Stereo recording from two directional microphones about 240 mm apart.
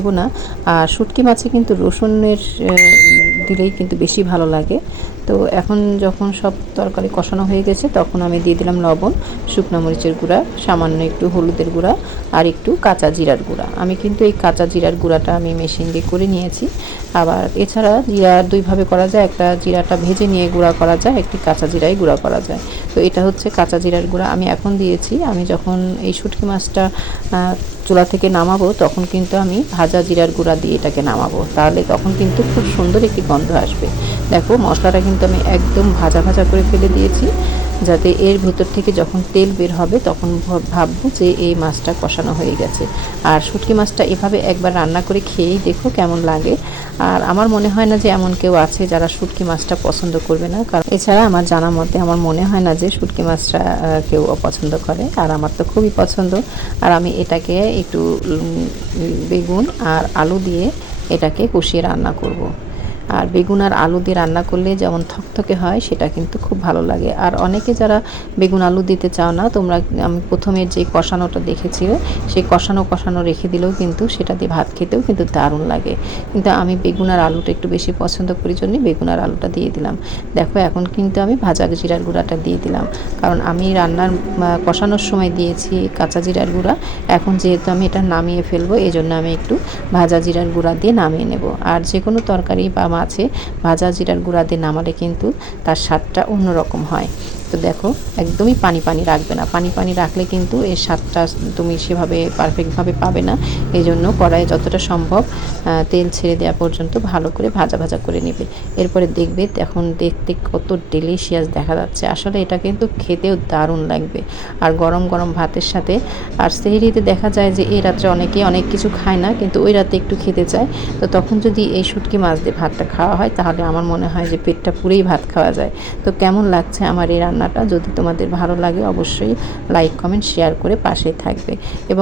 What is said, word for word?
না। আর শুটকি মাছে কিন্তু রসুনের দিলেই কিন্তু বেশি ভালো লাগে। তো এখন যখন সব তরকারি কষানো হয়ে গেছে তখন আমি দিয়ে দিলাম লবণ, শুকনো মরিচের গুঁড়া, সামান্য একটু হলুদের গুঁড়া আর একটু কাঁচা জিরার গুঁড়া। আমি কিন্তু এই কাঁচা জিরার গুঁড়াটা আমি মেশিন দিয়ে করে নিয়েছি। আবার এছাড়া জিরা দুইভাবে করা যায়, একটা জিরাটা ভেজে নিয়ে গুঁড়া করা যায়, একটি কাঁচা জিরাই গুঁড়া করা যায়। তো এটা হচ্ছে কাঁচা জিরার গুঁড়া আমি এখন দিয়েছি। আমি যখন এই শুটকি মাছটা চুলা থেকে নামাবো তখন কিন্তু আমি ভাজা জিরার গুঁড়া দিয়ে এটাকে নামাবো, তাহলে তখন কিন্তু খুব সুন্দর একটি গন্ধ আসবে। দেখো মশলাটা কিন্তু আমি একদম ভাজা ভাজা করে ফেলে দিয়েছি, যাতে এর ভেতর থেকে যখন তেল বের হবে তখন ভাববো যে এই মাছটা কষানো হয়ে গেছে। আর শুটকি মাছটা এভাবে একবার রান্না করে খেয়েই দেখো কেমন লাগে। আর আমার মনে হয় না যে এমন কেউ আছে যারা শুটকি মাছটা পছন্দ করবে না, কারণ এছাড়া আমার জানা মতে আমার মনে হয় না যে শুটকি মাছটা কেউ অপছন্দ করে। আর আমার তো খুবই পছন্দ। আর আমি এটাকে একটু বেগুন আর আলু দিয়ে এটাকে কষিয়ে রান্না করব। আর বেগুন আর আলু দিয়ে রান্না করলে যেমন থকথকে হয় সেটা কিন্তু খুব ভালো লাগে। আর অনেকে যারা বেগুন আলু দিতে চাও না, তোমরা আমি প্রথমে যে কষানোটা দেখেছিলে সেই কষানো কষানো রেখে দিলেও কিন্তু সেটা দিয়ে ভাত খেতেও কিন্তু দারুণ লাগে। কিন্তু আমি বেগুন আর আলুটা একটু বেশি পছন্দ করি জন্য বেগুন আর আলুটা দিয়ে দিলাম। দেখো এখন কিন্তু আমি ভাজা জিরার গুঁড়াটা দিয়ে দিলাম, কারণ আমি রান্নার কষানোর সময় দিয়েছি কাঁচা জিরার গুঁড়া। এখন যেহেতু আমি এটা নামিয়ে ফেলবো এই জন্য আমি একটু ভাজা জিরার গুঁড়া দিয়ে নামিয়ে নেব। আর যে কোনো তরকারি বা মাছে ভাজা জিরার গুঁড়া দিয়ে নামালে কিন্তু তার স্বাদটা অন্যরকম হয়। তো দেখো একদমই পানি পানি রাখবে না, পানি পানি রাখলে কিন্তু এর স্বাদটা তুমি সেভাবে পারফেক্টভাবে পাবে না। এই জন্য কড়াইয়ে যতটা সম্ভব তেল ছেড়ে দেওয়া পর্যন্ত ভালো করে ভাজা ভাজা করে নেবে। এরপরে দেখবে এখন দেখতে কত ডেলিশিয়াস দেখা যাচ্ছে। আসলে এটা কিন্তু খেতেও দারুণ লাগবে আর গরম গরম ভাতের সাথে। আর সেহরিতে দেখা যায় যে এই রাত্রে অনেকে অনেক কিছু খায় না, কিন্তু ওই রাতে একটু খেতে চায়। তো তখন যদি এই শুটকি মাছ দিয়ে ভাতটা খাওয়া হয় তাহলে আমার মনে হয় যে পেটটা পুরেই ভাত খাওয়া যায়। তো কেমন লাগছে আমার এই রান্নাটা? যদি তোমাদের ভালো লাগে অবশ্যই লাইক কমেন্ট শেয়ার করে পাশে থাকবে এবং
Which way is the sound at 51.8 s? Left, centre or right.
Centre.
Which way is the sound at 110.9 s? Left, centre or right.
Centre.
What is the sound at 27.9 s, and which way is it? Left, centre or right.
A woman's voice, centre.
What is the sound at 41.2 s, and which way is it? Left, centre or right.
A woman's voice, centre.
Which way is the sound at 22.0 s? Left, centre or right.
Centre.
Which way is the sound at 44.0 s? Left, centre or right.
Centre.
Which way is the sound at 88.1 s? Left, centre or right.
Centre.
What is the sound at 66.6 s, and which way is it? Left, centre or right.
A woman's voice, centre.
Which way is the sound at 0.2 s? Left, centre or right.
Centre.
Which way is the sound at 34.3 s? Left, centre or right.
Centre.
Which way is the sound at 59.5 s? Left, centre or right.
Centre.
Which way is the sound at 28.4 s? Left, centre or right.
Centre.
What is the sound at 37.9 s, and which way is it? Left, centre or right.
A woman's voice, centre.